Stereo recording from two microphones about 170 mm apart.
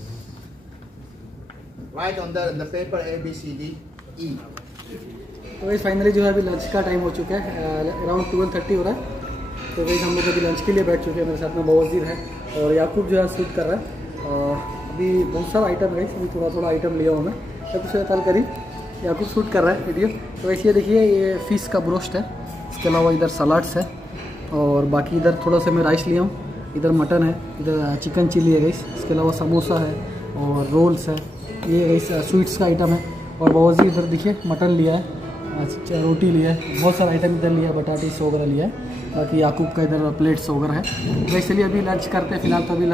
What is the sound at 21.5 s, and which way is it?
A man's voice, centre (ahead or behind).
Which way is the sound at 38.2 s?
45° right (ahead or behind).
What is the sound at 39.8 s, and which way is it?
Speech, 15° right (ahead or behind).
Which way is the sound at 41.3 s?
Centre (ahead or behind).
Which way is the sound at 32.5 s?
20° right (ahead or behind).